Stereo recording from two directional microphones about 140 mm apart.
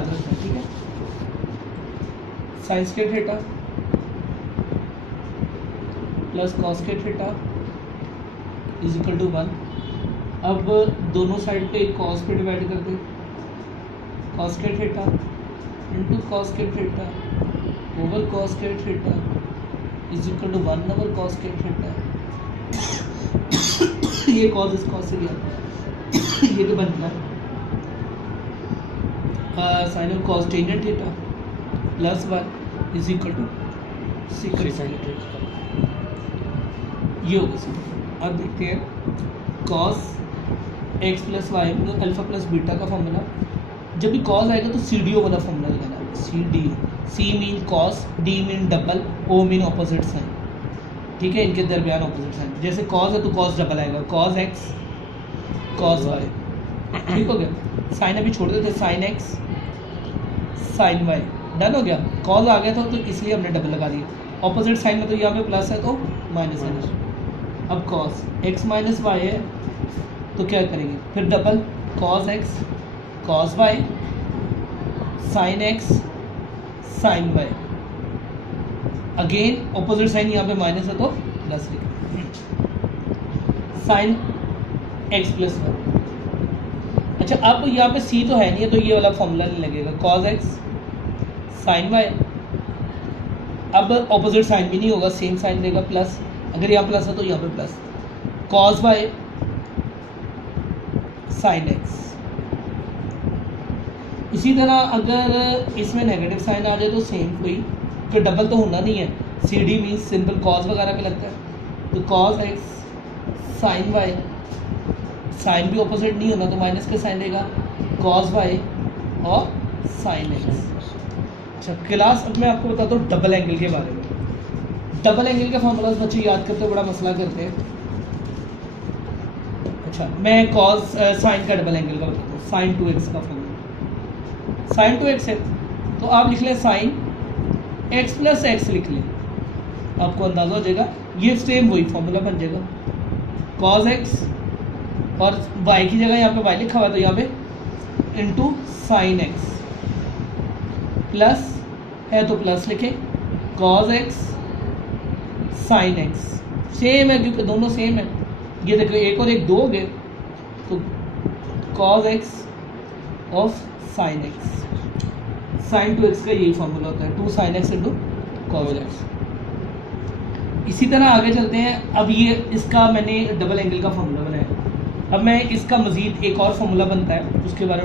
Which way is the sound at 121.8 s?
65° right (ahead or behind).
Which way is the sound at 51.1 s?
50° right (ahead or behind).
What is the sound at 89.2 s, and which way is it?
A man's voice, 55° right (ahead or behind).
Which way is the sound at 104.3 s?
45° right (ahead or behind).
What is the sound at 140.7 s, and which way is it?
A man's voice, 60° right (ahead or behind).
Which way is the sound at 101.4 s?
50° right (ahead or behind).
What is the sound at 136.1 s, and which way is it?
A man's voice, 60° right (ahead or behind).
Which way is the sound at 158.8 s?
55° right (ahead or behind).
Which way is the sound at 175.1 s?
90° right.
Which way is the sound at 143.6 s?
65° right (ahead or behind).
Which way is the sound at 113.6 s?
60° right (ahead or behind).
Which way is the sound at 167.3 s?
45° right (ahead or behind).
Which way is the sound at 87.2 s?
55° right (ahead or behind).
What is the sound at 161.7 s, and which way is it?
Speech, 55° right (ahead or behind).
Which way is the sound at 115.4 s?
65° right (ahead or behind).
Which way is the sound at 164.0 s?
50° right (ahead or behind).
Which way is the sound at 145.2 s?
65° right (ahead or behind).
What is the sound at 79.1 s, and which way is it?
A man's voice, 55° right (ahead or behind).